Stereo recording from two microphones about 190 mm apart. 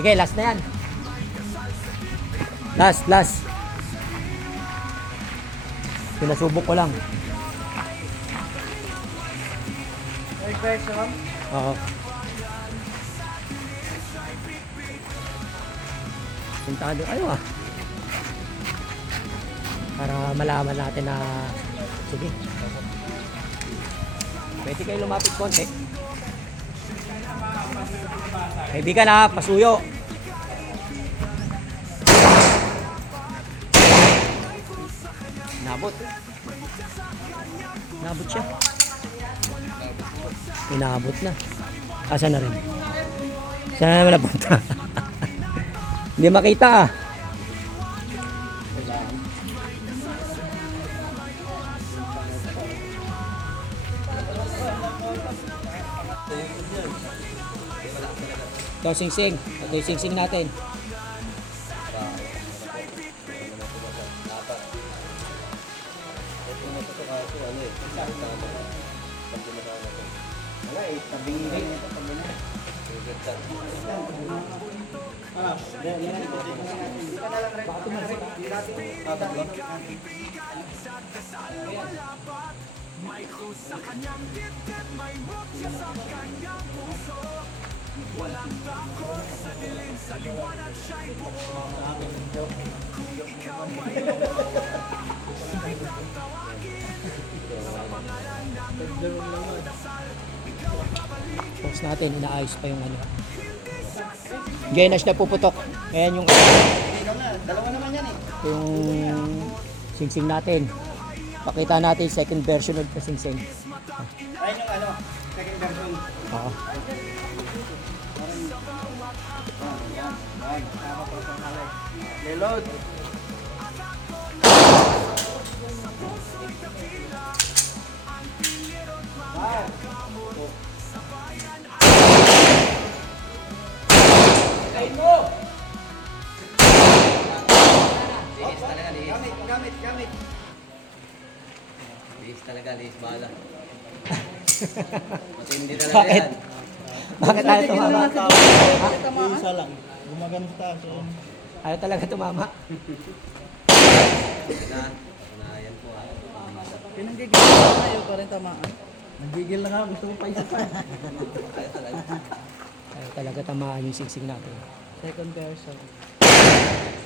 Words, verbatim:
Okay, last na yan. Last, last. Pinasubok ko lang. Third version? Oo. Puntado kayo ah. Para malaman natin na sige. Pwede kayo lumapit konti. Kaibigan na, pasuyo. Nabot. Nabot siya. Inabot na. Asa na rin? Saan na naman napunta? Hindi makita ah. Ito, sing-sing. Ito yung sing-sing natin. Post natin, inaayos pa yung ano. Gainash na puputok. Ayan yung dalawa naman yan eh. Yung sing-sing natin. Pakita natin second version of the sing-sing. Ayun yung ano, second version. Oo. Reload. Kain mo. Lihis talaga, lihis. Gamit, gamit, gamit. Lihis talaga, lihis bala. Matindi talaga yan. Bakit tayo tumama? Isa lang. Gumagano sa taas. Ayaw talaga tumama. Yan po. Pinanggigil na ayaw pa rin tamaan. Nanggigil na nga. Gusto mo pa isa pa. Ayaw talaga. Ayaw talaga tamaan yung singsing natin. Second version.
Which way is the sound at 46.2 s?
20° right (ahead or behind).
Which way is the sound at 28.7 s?
Centre (ahead or behind).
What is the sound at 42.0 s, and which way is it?
Speech, 10° left (ahead or behind).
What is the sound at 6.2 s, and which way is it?
Speech, 15° left (ahead or behind).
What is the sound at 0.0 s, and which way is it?
Speech, 5° left (ahead or behind).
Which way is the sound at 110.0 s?
10° right (ahead or behind).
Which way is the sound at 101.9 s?
20° left (ahead or behind).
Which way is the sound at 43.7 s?
10° left (ahead or behind).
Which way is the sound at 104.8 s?
40° right (ahead or behind).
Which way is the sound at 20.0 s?
Centre (ahead or behind).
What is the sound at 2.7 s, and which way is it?
A man's voice, 20° left (ahead or behind).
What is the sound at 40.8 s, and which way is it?
Speech, 15° left (ahead or behind).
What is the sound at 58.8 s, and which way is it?
Speech, 30° left (ahead or behind).